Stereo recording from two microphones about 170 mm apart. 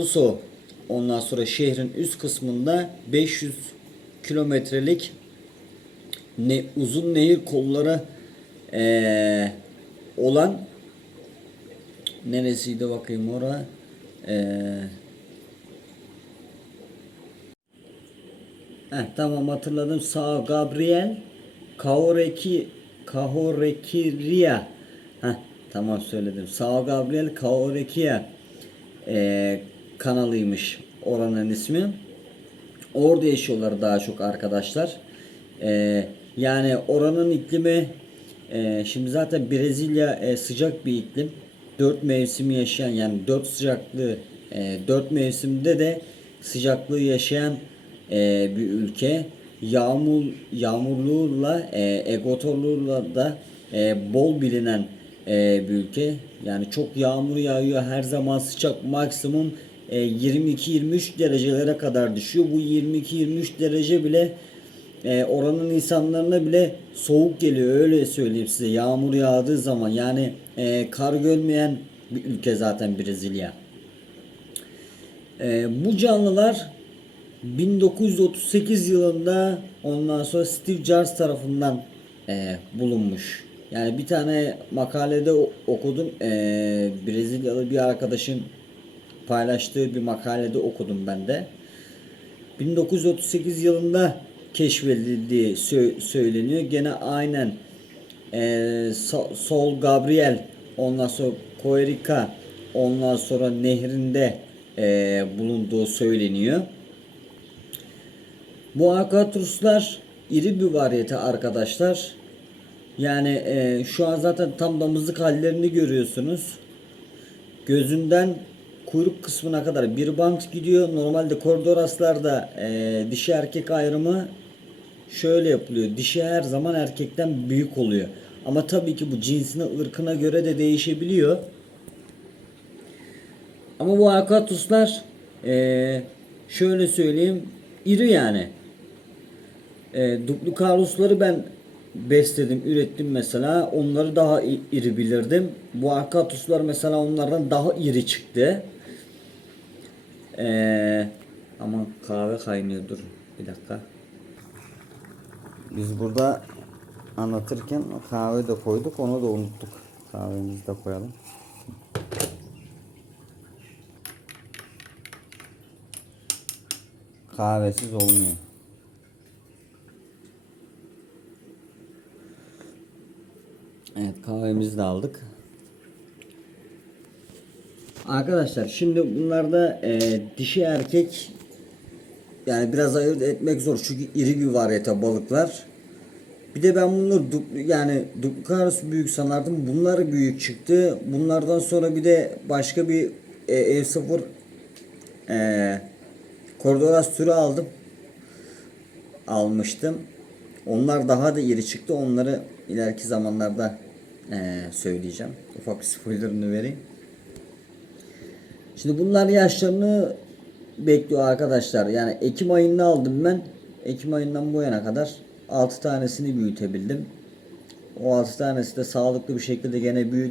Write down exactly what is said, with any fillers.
So, ondan sonra şehrin üst kısmında beş yüz kilometrelik ne, uzun nehir kolları ee, olan neresiydi bakayım oraya ee, heh, tamam hatırladım. São Gabriel Caoreki Cahorekiria heh, tamam söyledim. São Gabriel Cahorekiria ee, kanalıymış oranın ismi. Orada yaşıyorlar daha çok arkadaşlar. Ee, yani oranın iklimi e, şimdi zaten Brezilya e, sıcak bir iklim. Dört mevsimi yaşayan, yani dört sıcaklığı e, dört mevsimde de sıcaklığı yaşayan e, bir ülke. Yağmur yağmurluğuyla e, ekvatorluğuyla da e, bol bilinen e, bir ülke. Yani çok yağmur yağıyor. Her zaman sıcak, maksimum e, yirmi iki yirmi üç derecelere kadar düşüyor. Bu yirmi iki yirmi üç derece bile e, oranın insanlarına bile soğuk geliyor. Öyle söyleyeyim size. Yağmur yağdığı zaman, yani e, kar görmeyen bir ülke zaten Brezilya. E, bu canlılar bin dokuz yüz otuz sekiz yılında ondan sonra Steve Jobs tarafından e, bulunmuş. Yani bir tane makalede okudum. E, Brezilyalı bir arkadaşın paylaştığı bir makalede okudum ben de. bin dokuz yüz otuz sekiz yılında keşfedildiği sö- söyleniyor. Gene aynen e, São Gabriel, ondan sonra Coerica, ondan sonra nehrinde e, bulunduğu söyleniyor. Bu alkatruslar iri bir varyete arkadaşlar. Yani e, şu an zaten tam damızlık hallerini görüyorsunuz. Gözünden kuyruk kısmına kadar bir bant gidiyor. Normalde Kordoraslarda e, dişi erkek ayrımı şöyle yapılıyor. Dişi her zaman erkekten büyük oluyor. Ama tabii ki bu cinsine, ırkına göre de değişebiliyor. Ama bu alkatruslar e, şöyle söyleyeyim, iri yani. E, Duplicarus'ları ben besledim, ürettim mesela. Onları daha iri bilirdim. Bu alkatruslar mesela onlardan daha iri çıktı. Ee, ama kahve kaynıyor, dur bir dakika. Biz burada anlatırken kahve de koyduk, onu da unuttuk. Kahvemizi de koyalım. Kahvesiz olmuyor. Evet, kahvemizi de aldık. Arkadaşlar şimdi bunlarda e, dişi erkek, yani biraz ayırt etmek zor çünkü iri bir varyete balıklar. Bir de ben bunları dupl yani Duplicarus büyük sanardım. Bunlar büyük çıktı. Bunlardan sonra bir de başka bir e, E sıfır e, Kordoras türü aldım. Almıştım. Onlar daha da iri çıktı. Onları ileriki zamanlarda e, söyleyeceğim. Ufak bir spoilerını vereyim. Şimdi bunlar yaşlarını bekliyor arkadaşlar. Yani Ekim ayında aldım ben. Ekim ayından bu yana kadar altı tanesini büyütebildim. O altı tanesi de sağlıklı bir şekilde gene büyüdü.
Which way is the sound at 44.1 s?
10° left (ahead or behind).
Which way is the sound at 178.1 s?
20° left (ahead or behind).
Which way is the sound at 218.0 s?
5° left (ahead or behind).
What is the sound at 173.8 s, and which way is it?
Speech, 35° right (ahead or behind).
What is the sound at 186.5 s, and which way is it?
Speech, centre (ahead or behind).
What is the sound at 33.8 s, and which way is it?
Speech, 10° right (ahead or behind).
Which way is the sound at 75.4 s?
5° left (ahead or behind).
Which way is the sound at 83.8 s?
10° left (ahead or behind).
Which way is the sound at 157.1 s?
10° right (ahead or behind).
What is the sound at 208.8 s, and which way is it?
Speech, 5° left (ahead or behind).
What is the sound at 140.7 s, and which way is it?
Speech, 15° left (ahead or behind).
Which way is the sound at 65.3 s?
10° left (ahead or behind).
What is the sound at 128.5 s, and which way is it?
Speech, 10° left (ahead or behind).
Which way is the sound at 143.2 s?
Centre (ahead or behind).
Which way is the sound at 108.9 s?
10° left (ahead or behind).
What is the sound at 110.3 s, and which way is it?
Speech, 10° left (ahead or behind).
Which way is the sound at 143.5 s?
15° left (ahead or behind).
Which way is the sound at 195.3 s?
Centre (ahead or behind).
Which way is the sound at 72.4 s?
10° left (ahead or behind).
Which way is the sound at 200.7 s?
Centre (ahead or behind).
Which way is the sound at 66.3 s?
10° left (ahead or behind).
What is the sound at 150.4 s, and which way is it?
Speech, 10° left (ahead or behind).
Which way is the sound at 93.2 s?
35° left (ahead or behind).